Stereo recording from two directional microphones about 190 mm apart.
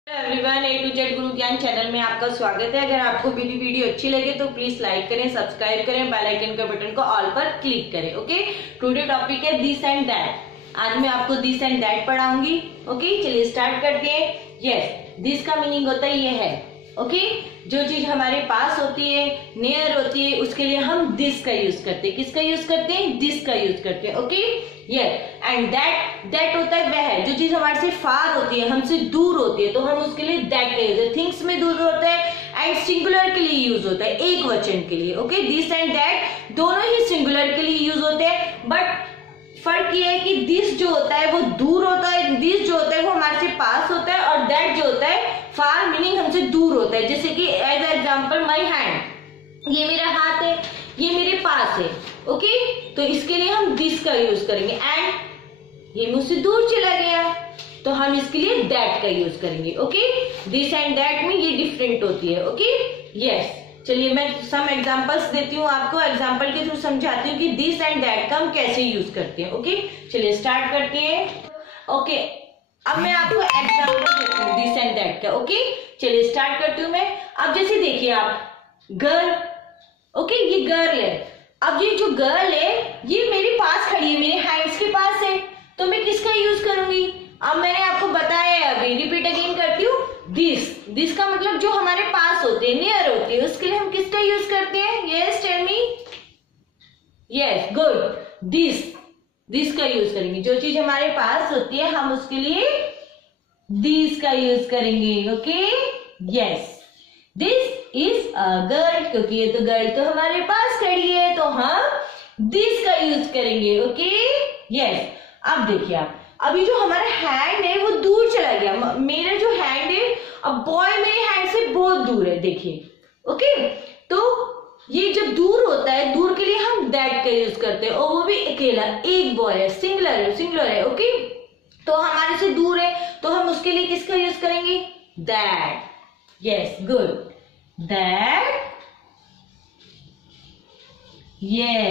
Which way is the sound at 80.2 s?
25° right (ahead or behind).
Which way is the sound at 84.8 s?
20° right (ahead or behind).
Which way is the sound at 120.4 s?
15° right (ahead or behind).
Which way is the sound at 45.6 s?
15° right (ahead or behind).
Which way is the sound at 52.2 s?
20° right (ahead or behind).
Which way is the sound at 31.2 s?
20° right (ahead or behind).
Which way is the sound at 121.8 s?
15° right (ahead or behind).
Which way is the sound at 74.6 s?
25° right (ahead or behind).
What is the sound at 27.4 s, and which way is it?
A woman's voice, 15° right (ahead or behind).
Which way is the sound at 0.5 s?
25° right (ahead or behind).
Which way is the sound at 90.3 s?
25° right (ahead or behind).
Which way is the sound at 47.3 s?
15° right (ahead or behind).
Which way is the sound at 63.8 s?
20° right (ahead or behind).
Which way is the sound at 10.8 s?
20° right (ahead or behind).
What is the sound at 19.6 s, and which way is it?
A woman's voice, 20° right (ahead or behind).